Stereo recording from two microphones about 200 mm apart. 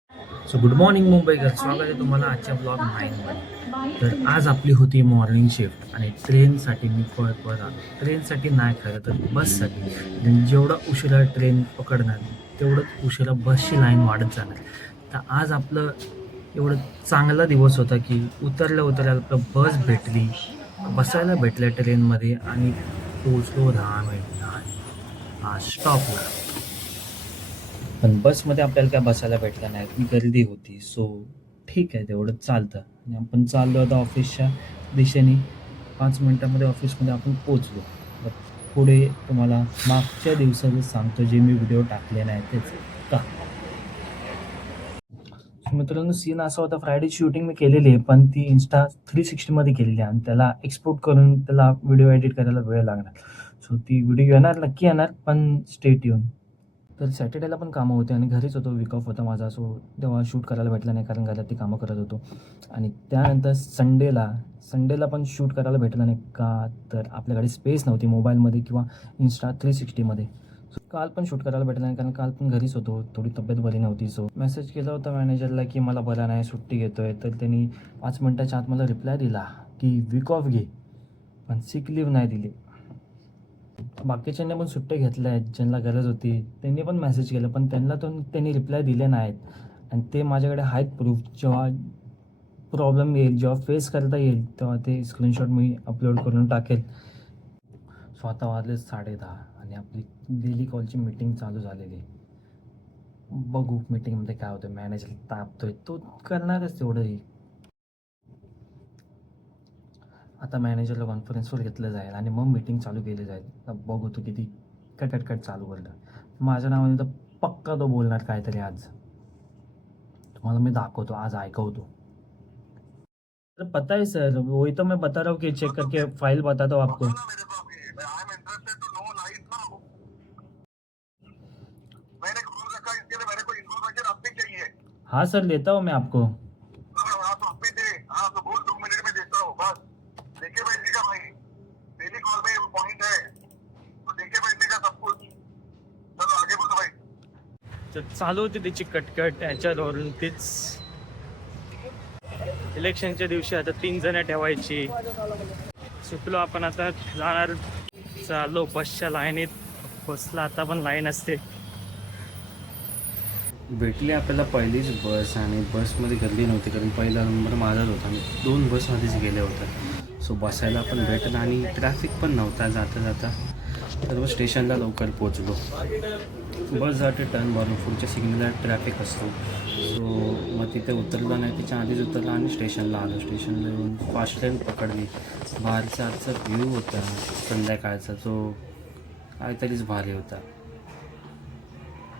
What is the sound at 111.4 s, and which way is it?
Speech, 15° right (ahead or behind).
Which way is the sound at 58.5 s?
Centre (ahead or behind).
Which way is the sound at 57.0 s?
20° right (ahead or behind).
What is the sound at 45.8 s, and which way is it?
Speech, 5° right (ahead or behind).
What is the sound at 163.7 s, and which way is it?
Speech, 20° right (ahead or behind).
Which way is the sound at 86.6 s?
5° right (ahead or behind).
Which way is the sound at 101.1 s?
25° right (ahead or behind).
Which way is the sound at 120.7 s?
15° right (ahead or behind).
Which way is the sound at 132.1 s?
10° right (ahead or behind).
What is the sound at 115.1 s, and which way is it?
Speech, 15° right (ahead or behind).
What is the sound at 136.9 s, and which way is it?
Telephone, 15° right (ahead or behind).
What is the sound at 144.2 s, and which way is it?
Music, 15° right (ahead or behind).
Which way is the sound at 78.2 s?
20° right (ahead or behind).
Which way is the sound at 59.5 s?
25° right (ahead or behind).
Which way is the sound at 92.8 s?
Centre (ahead or behind).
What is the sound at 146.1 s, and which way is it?
Telephone, 15° right (ahead or behind).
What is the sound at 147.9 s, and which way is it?
Speech, centre (ahead or behind).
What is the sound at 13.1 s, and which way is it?
Speech, 10° right (ahead or behind).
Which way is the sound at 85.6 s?
25° right (ahead or behind).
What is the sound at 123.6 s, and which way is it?
Speech, 25° right (ahead or behind).